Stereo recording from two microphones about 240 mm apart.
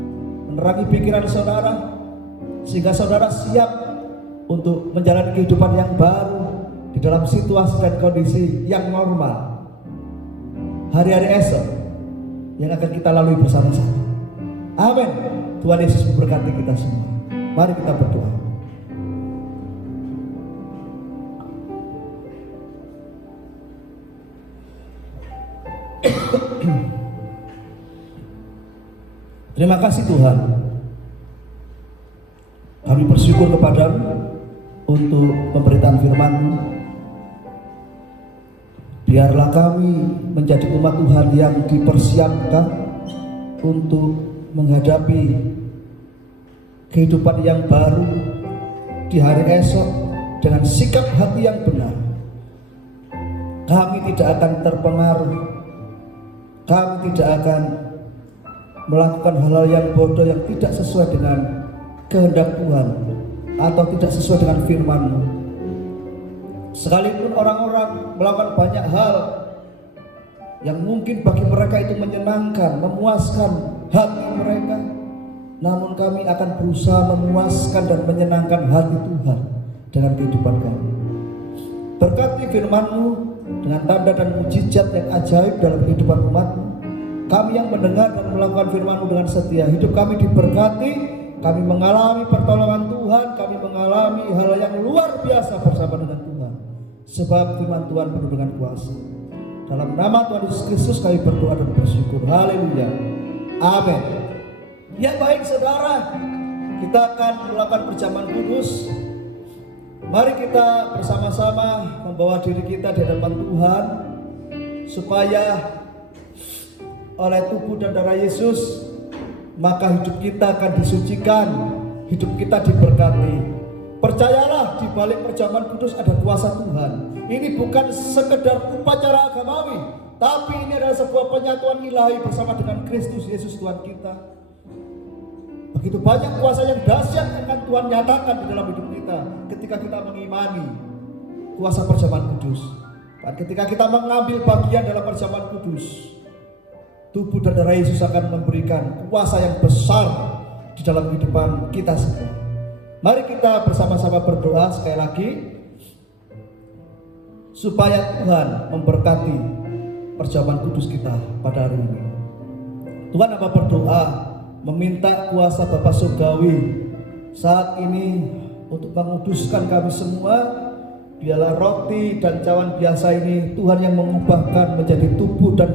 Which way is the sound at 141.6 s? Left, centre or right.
Right.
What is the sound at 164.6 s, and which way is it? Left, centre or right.
A man's voice, right.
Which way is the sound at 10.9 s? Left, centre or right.
Right.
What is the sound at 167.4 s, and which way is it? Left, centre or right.
A man's voice, right.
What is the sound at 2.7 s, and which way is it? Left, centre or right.
A man's voice, right.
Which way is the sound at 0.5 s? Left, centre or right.
Right.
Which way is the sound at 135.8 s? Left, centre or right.
Right.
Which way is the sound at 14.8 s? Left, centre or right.
Right.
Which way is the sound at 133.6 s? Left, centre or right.
Right.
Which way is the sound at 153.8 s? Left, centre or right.
Right.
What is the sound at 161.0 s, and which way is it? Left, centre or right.
A man's voice, right.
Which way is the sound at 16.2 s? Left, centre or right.
Right.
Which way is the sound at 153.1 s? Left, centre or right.
Right.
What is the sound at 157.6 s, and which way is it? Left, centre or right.
A man's voice, right.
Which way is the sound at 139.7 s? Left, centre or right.
Right.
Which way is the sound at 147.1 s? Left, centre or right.
Right.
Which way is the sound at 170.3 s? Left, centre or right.
Right.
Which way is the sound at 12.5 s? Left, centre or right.
Right.